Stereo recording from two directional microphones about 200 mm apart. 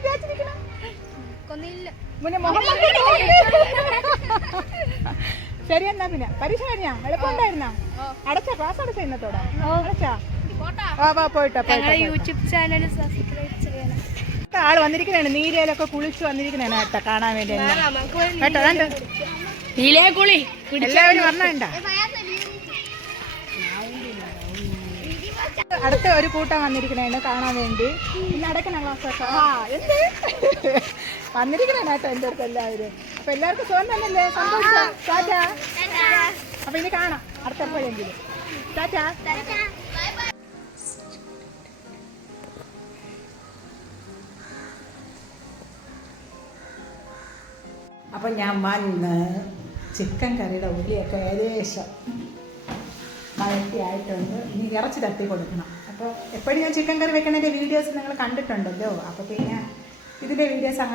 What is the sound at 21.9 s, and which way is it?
Children playing, 10° right (ahead or behind).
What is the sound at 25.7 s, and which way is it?
Speech, 10° right (ahead or behind).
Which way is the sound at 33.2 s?
20° right (ahead or behind).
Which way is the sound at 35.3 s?
10° right (ahead or behind).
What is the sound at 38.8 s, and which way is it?
Speech, 10° right (ahead or behind).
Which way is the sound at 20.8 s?
5° left (ahead or behind).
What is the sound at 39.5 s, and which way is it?
Children playing, 5° left (ahead or behind).